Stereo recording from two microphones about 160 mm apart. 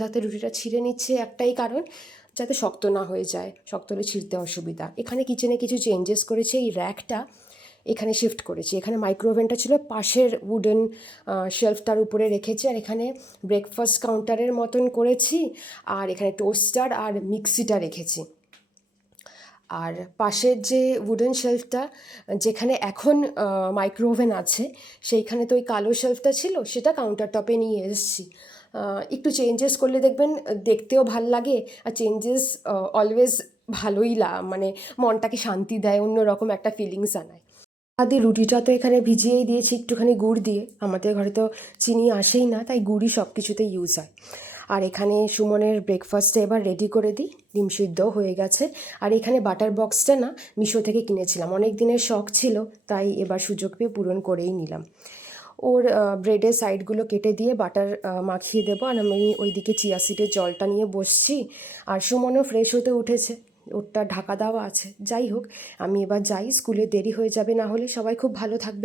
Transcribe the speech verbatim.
হাতে রুটিটা ছিঁড়ে নিচ্ছে একটাই কারণ, যাতে শক্ত না হয়ে যায়, শক্ত হলে ছিঁড়তে অসুবিধা। এখানে কিচেনে কিছু চেঞ্জেস করেছে, এই র্যাকটা এখানে শিফট করেছি। এখানে মাইক্রোওভেনটা ছিল পাশের উডেন শেলফটার উপরে রেখেছি, আর এখানে ব্রেকফাস্ট কাউন্টারের মতন করেছি, আর এখানে টোস্টার আর মিক্সিটা রেখেছি। আর পাশের যে উডেন শেলফটা যেখানে এখন মাইক্রোওভেন আছে, সেইখানে তো ওই কালো শেলফটা ছিল, সেটা কাউন্টার টপে নিয়ে এসেছি। একটু চেঞ্জেস করলে দেখবেন দেখতেও ভাল লাগে, আর চেঞ্জেস অলওয়েজ ভালোই লা মানে মনটাকে শান্তি দেয়, অন্যরকম একটা ফিলিংস আনায়। আদি রুটিটা তো এখানে ভিজিয়েই দিয়েছি একটুখানি গুড় দিয়ে, আমাদের ঘরে তো চিনি আসেই না, তাই গুড়ই সব কিছুতে ইউজ হয়। আর এখানে সুমনের ব্রেকফাস্টটা এবার রেডি করে দিই, ডিম সিদ্ধ হয়ে গেছে। আর এখানে বাটার বক্সটা না মিশো থেকে কিনেছিলাম, অনেক দিনের শখ ছিল, তাই এবার সুযোগ পেয়ে পূরণ করেই নিলাম। ওর ব্রেডের সাইডগুলো কেটে দিয়ে বাটার মাখিয়ে দেবো, আর আমি ওইদিকে চিয়া সিডের জলটা নিয়ে বসছি। আর সুমনও ফ্রেশ হতে উঠেছে, ওরটা ঢাকা দেওয়া আছে। যাই হোক, আমি এবার যাই, স্কুলে দেরি হয়ে যাবে, না হলে। সবাই খুব ভালো থাকবে।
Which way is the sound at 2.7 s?
30° left (ahead or behind).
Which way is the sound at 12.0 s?
10° left (ahead or behind).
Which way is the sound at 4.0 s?
30° left (ahead or behind).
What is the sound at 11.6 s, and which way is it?
Speech, 30° left (ahead or behind).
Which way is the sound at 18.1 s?
25° left (ahead or behind).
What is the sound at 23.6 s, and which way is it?
Speech, 25° left (ahead or behind).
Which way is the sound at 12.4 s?
30° left (ahead or behind).